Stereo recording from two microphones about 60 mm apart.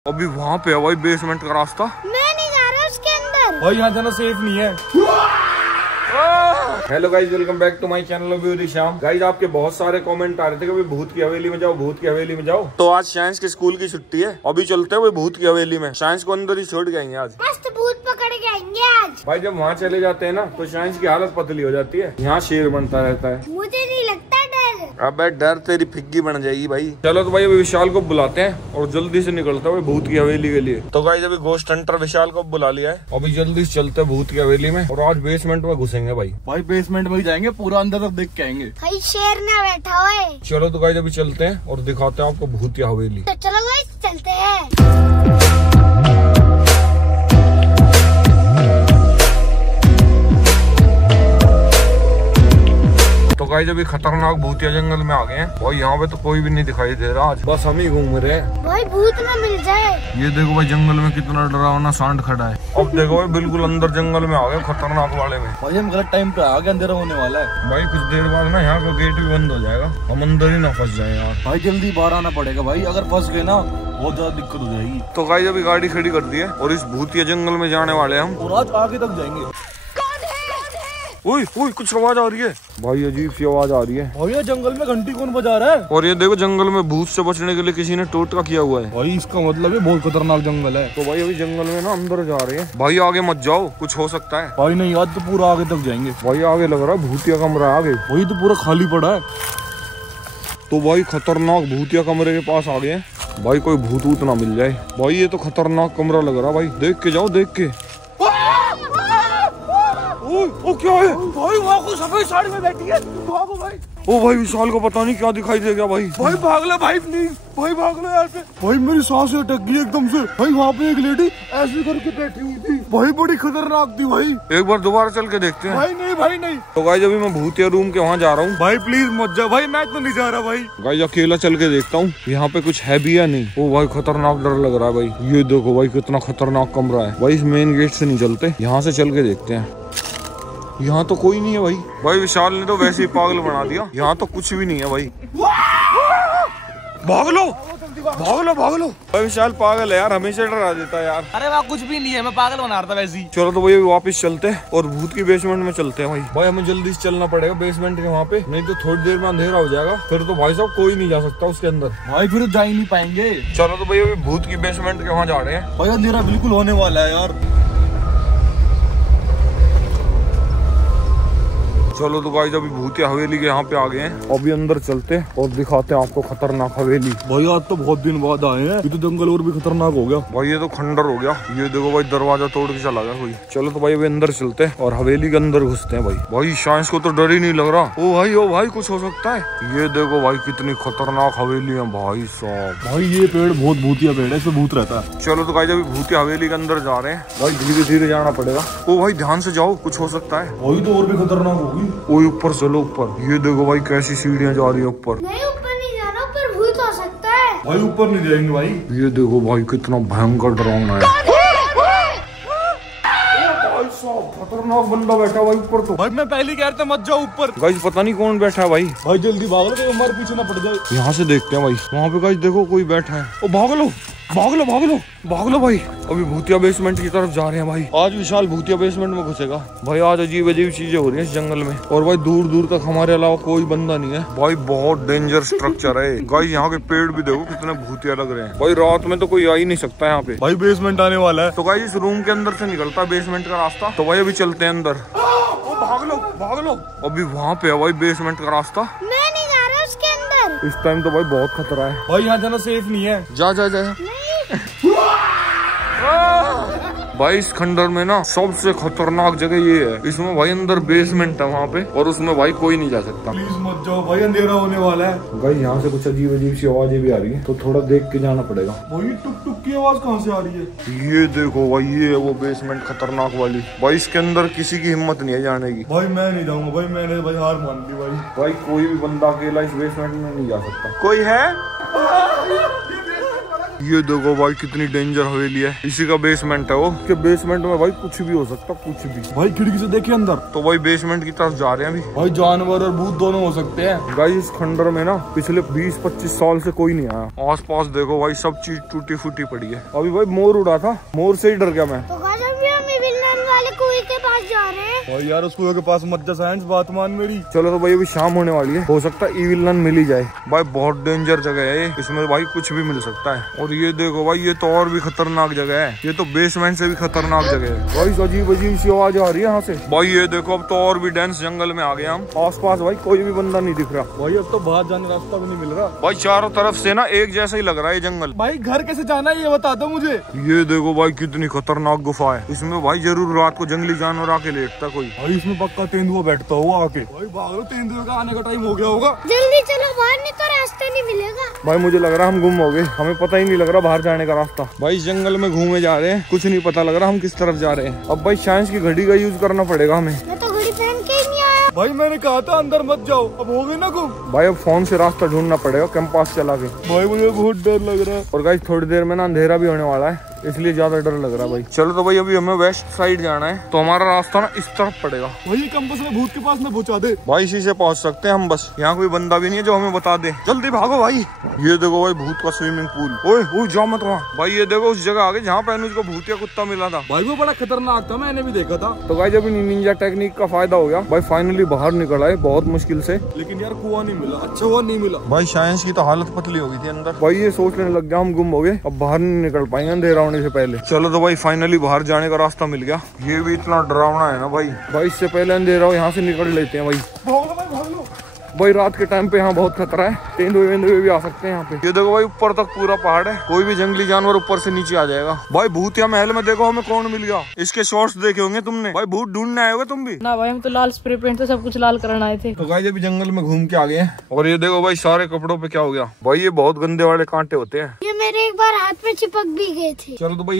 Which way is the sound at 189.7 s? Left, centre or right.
Right.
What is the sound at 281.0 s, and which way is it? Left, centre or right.
Speech, right.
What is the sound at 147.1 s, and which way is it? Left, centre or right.
Speech, centre.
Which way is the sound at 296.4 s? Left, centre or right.
Right.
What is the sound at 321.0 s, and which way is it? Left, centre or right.
Speech, right.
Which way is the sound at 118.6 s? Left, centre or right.
Right.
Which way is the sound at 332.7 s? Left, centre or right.
Right.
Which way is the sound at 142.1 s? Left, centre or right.
Right.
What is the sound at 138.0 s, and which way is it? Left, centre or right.
Speech, left.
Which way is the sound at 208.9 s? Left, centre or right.
Centre.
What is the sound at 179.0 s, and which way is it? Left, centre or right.
A man's voice, right.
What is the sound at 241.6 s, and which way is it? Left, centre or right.
Speech, right.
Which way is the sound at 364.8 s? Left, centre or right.
Centre.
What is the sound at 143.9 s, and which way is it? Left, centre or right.
Speech, right.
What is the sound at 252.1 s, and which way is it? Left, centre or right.
Speech, right.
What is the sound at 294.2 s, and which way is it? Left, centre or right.
Speech, right.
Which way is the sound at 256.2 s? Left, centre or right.
Right.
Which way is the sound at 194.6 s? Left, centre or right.
Right.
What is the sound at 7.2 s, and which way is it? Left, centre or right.
Speech, right.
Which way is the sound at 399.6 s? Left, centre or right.
Right.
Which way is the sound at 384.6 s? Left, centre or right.
Right.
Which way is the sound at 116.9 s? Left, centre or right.
Centre.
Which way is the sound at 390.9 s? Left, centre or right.
Right.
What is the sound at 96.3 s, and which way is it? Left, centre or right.
Speech, right.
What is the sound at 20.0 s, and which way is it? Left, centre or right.
Speech, right.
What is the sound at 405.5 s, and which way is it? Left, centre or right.
Speech, left.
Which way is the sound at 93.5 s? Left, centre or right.
Right.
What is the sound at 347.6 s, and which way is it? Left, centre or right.
Speech, left.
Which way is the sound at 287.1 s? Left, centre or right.
Right.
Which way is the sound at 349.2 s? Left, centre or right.
Centre.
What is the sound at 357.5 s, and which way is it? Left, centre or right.
Speech, right.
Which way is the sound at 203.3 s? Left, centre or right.
Right.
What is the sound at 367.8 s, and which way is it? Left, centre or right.
A man's voice, right.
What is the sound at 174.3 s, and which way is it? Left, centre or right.
Speech, right.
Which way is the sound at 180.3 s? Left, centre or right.
Right.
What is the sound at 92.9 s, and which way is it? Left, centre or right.
Speech, right.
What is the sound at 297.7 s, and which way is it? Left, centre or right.
Speech, right.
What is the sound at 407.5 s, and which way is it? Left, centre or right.
Speech, left.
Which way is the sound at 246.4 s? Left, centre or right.
Right.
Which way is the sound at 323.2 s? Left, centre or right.
Right.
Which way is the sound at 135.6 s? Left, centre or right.
Centre.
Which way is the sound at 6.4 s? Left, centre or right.
Right.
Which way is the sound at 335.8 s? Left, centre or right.
Right.